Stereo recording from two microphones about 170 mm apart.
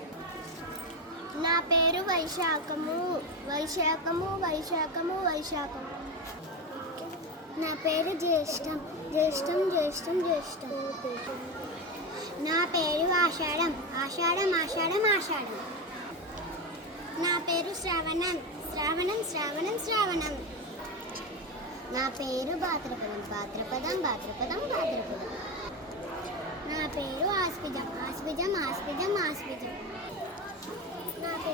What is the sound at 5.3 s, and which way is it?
A child's voice, 20° right (ahead or behind).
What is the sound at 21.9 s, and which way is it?
A woman's voice, 20° right (ahead or behind).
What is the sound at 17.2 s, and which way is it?
Child singing, 25° right (ahead or behind).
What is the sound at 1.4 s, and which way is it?
A child's voice, 25° right (ahead or behind).